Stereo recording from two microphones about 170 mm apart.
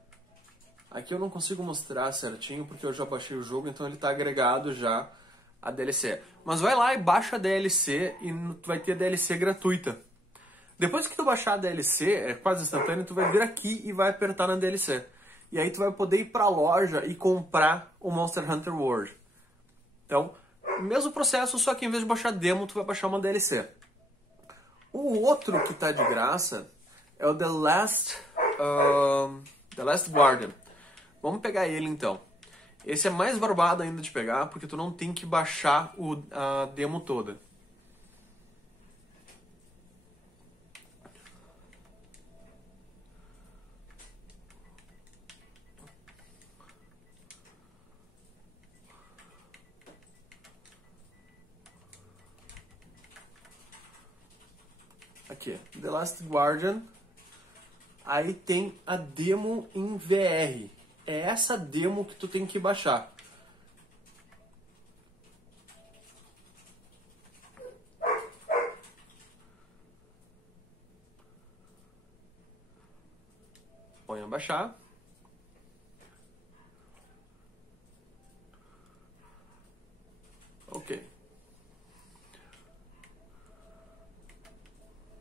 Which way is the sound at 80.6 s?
10° right (ahead or behind).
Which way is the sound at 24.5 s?
20° right (ahead or behind).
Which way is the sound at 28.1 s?
5° left (ahead or behind).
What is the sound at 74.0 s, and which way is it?
Speech, 5° right (ahead or behind).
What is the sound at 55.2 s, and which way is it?
Speech, 20° right (ahead or behind).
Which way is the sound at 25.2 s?
20° right (ahead or behind).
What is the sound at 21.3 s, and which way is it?
Speech, centre (ahead or behind).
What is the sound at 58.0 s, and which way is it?
Speech, 20° right (ahead or behind).